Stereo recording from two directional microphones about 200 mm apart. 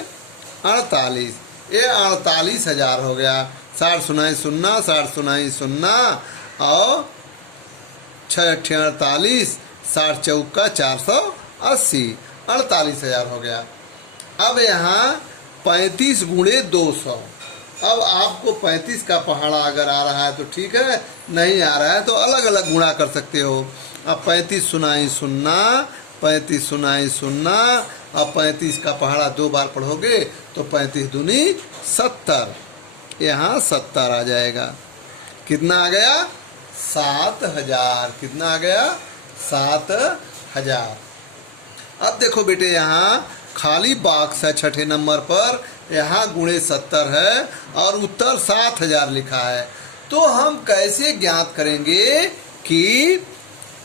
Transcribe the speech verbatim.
अड़तालीस, ये अड़तालीस हजार हो गया। साठ सुनाई सुन्ना, साठ सुनाई सुन्ना और छः अट्ठे अड़तालीस, साठ चौका चार सौ अस्सी, अड़तालीस हजार हो गया। अब यहाँ पैंतीस गुणे दो सौ। अब आपको पैंतीस का पहाड़ा अगर आ रहा है तो ठीक है, नहीं आ रहा है तो अलग अलग गुणा कर सकते हो। अब पैंतीस सुनाई सुन्ना, पैंतीस सुनाई सुन्ना, अब पैंतीस का पहाड़ा दो बार पढ़ोगे तो पैंतीस दूनी सत्तर, यहाँ सत्तर आ जाएगा। कितना आ गया? सात हजार। कितना आ गया? सात हजार। अब देखो बेटे, यहाँ खाली बॉक्स है छठे नंबर पर, यहाँ गुणे सत्तर है और उत्तर सात हजार लिखा है। तो हम कैसे ज्ञात करेंगे कि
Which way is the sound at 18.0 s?
55° left (ahead or behind).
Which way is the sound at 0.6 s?
55° left (ahead or behind).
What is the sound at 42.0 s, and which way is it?
A man's voice, 60° left (ahead or behind).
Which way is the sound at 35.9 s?
60° left (ahead or behind).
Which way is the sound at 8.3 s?
60° left (ahead or behind).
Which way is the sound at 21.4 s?
55° left (ahead or behind).